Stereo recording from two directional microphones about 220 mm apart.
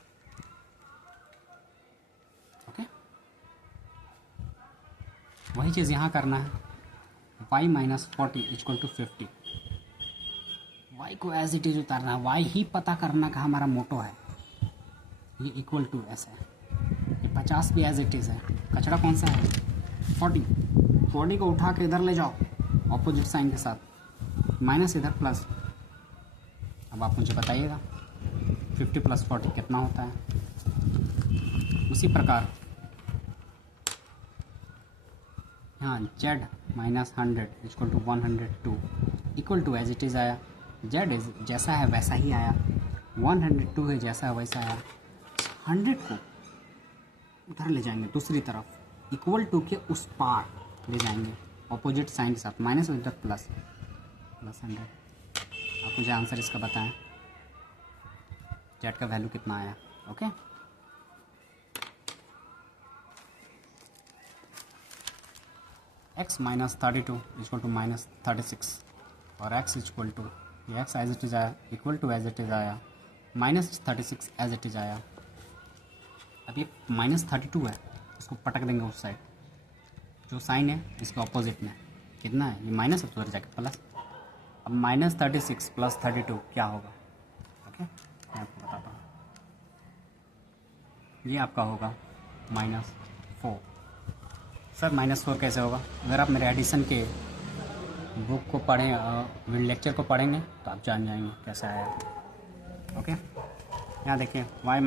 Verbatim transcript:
Okay, वही चीज़ यहाँ करना है, y minus forty equal to fifty. y को एज इट इज उतारना है, y ही पता करना का हमारा मोटो है। ये इक्वल टू ऐसे है, ये पचास भी एज इट इज है, कचरा कौन सा है फोर्टी, फोर्टी को उठा के इधर ले जाओ ऑपोजिट साइन के साथ, माइनस इधर प्लस। अब आप मुझे बताइएगा फिफ्टी प्लस फोर्टी कितना होता है। उसी प्रकार हाँ z minus hundred equal to one hundred two equal to as it is आया, z इज जैसा है वैसा ही आया, वन हंड्रेड टू है जैसा है वैसा आया। हंड्रेड को उधर ले जाएंगे दूसरी तरफ, इक्वल टू के उस पार ले जाएंगे ऑपोजिट साइन के साथ, माइनस इधर प्लस प्लस हंड्रेड। आप मुझे आंसर इसका बताएं, z का वैल्यू कितना आया। Okay, x minus thirty two equal to minus thirty six और x इक्वल टू ये x एज इट इज आया, equal to as it is आया, minus thirty six as it is आया। अब ये माइनस थर्टी टू है, इसको पटक देंगे उस साइड, जो साइन है इसके ऑपोजिट में कितना है, ये माइनस है तो उधर जाके प्लस। अब minus thirty six plus thirty two क्या होगा। ओके, मैं आपको बताता हूँ, ये आपका होगा minus four. Sir minus four कैसे होगा? अगर आप मेरे एडिशन के बुक को पढ़ें, लेक्चर को पढ़ेंगे तो आप जान जाएंगे कैसा आया। ओके, यहाँ देखिए y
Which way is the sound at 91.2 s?
10° right (ahead or behind).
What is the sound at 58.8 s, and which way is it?
Speech, 15° right (ahead or behind).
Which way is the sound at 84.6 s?
15° right (ahead or behind).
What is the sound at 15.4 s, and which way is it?
Speech, 15° right (ahead or behind).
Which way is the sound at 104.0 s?
10° right (ahead or behind).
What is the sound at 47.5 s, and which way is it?
Speech, 15° right (ahead or behind).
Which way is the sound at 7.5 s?
20° right (ahead or behind).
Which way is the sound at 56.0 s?
15° right (ahead or behind).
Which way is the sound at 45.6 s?
15° right (ahead or behind).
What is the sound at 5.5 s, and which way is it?
Speech, 20° right (ahead or behind).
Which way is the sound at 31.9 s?
20° right (ahead or behind).